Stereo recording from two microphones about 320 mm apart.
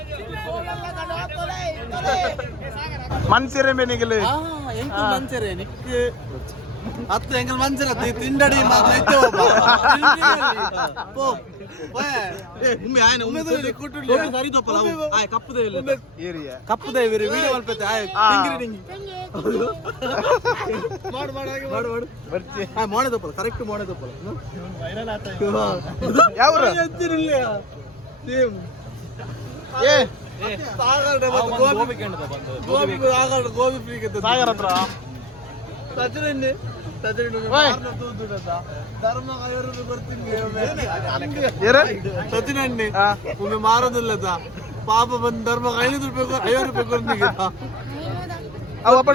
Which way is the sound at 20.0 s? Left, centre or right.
Centre.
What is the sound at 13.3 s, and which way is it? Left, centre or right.
A man's voice, centre.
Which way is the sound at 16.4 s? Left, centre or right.
Centre.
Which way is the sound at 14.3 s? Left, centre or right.
Centre.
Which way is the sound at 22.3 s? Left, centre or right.
Centre.